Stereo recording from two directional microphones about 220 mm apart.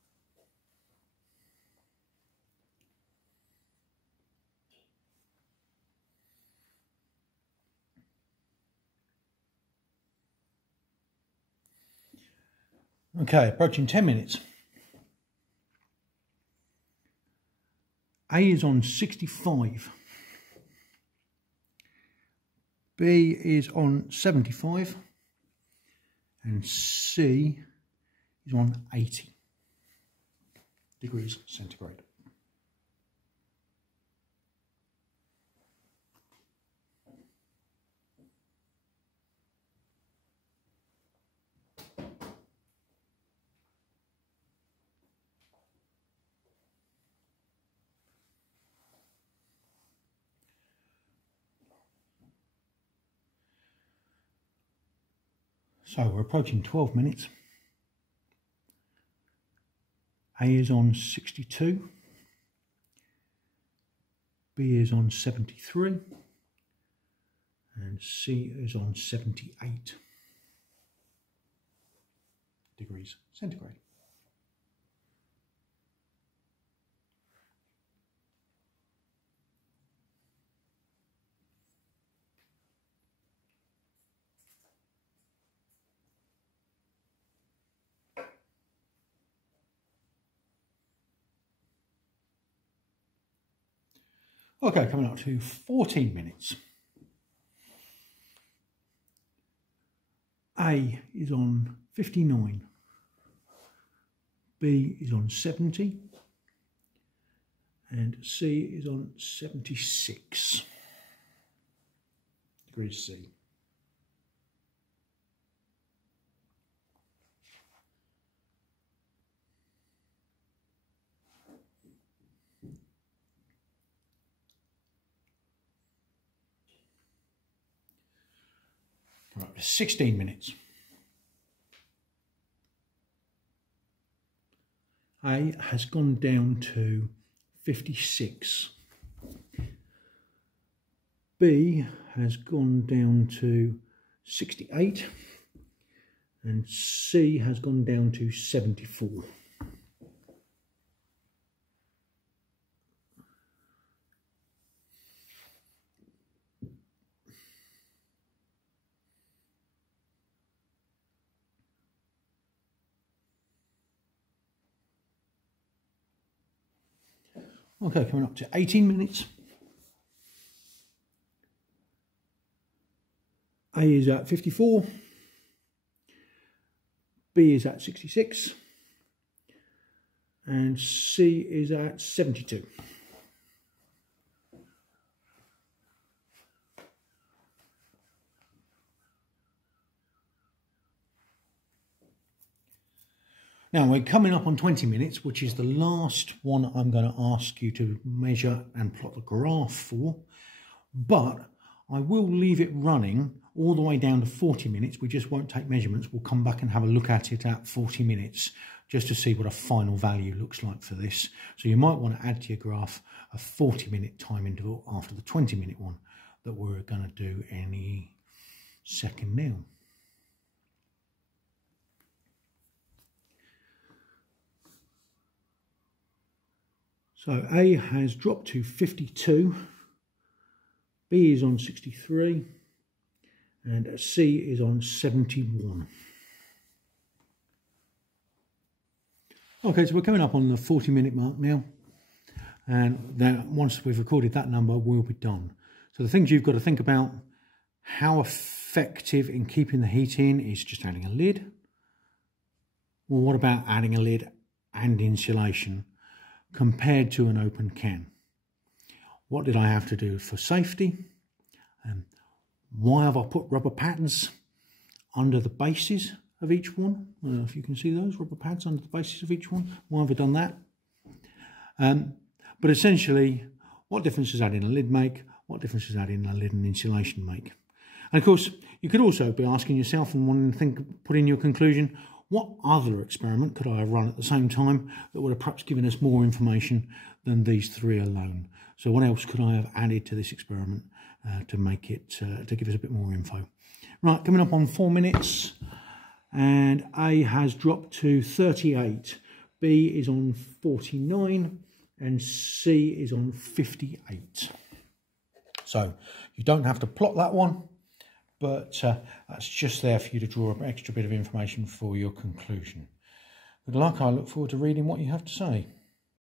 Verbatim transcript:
Okay, approaching ten minutes. A is on sixty-five. B is on seventy-five. And C is on eighty degrees centigrade. So we're approaching twelve minutes. A is on sixty-two. B is on seventy-three. And C is on seventy-eight degrees centigrade. Okay, coming up to fourteen minutes. A is on fifty-nine. B is on seventy. And C is on seventy-six degrees C. Right, sixteen minutes. A has gone down to fifty-six. B has gone down to sixty-eight. And C has gone down to seventy-four. Okay, coming up to eighteen minutes. A is at fifty-four. B is at sixty-six. And C is at seventy-two. Now we're coming up on twenty minutes, which is the last one I'm going to ask you to measure and plot the graph for, but I will leave it running all the way down to forty minutes. We just won't take measurements. We'll come back and have a look at it at forty minutes just to see what a final value looks like for this. So you might want to add to your graph a forty minute time interval after the twenty minute one that we're going to do any second now. So A has dropped to fifty-two, B is on sixty-three, and C is on seventy-one. Okay, so we're coming up on the forty minute mark now, and then once we've recorded that number, we'll be done. So the things you've got to think about: how effective in keeping the heat in is just adding a lid. Well, what about adding a lid and insulation compared to an open can? What did I have to do for safety? Um, why have I put rubber pads under the bases of each one? I don't know if you can see those rubber pads under the bases of each one. Why have I done that? Um, but essentially, what difference does adding a lid make? What difference does adding a lid and insulation make? And of course, you could also be asking yourself and wanting to think, put in your conclusion, what other experiment could I have run at the same time that would have perhaps given us more information than these three alone? So what else could I have added to this experiment uh, to make it, uh, to give us a bit more info? Right, coming up on four minutes, and A has dropped to thirty-eight, B is on forty-nine, and C is on fifty-eight. So you don't have to plot that one, but uh, that's just there for you to draw an extra bit of information for your conclusion. Good luck. I look forward to reading what you have to say.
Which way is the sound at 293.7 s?
40° right (ahead or behind).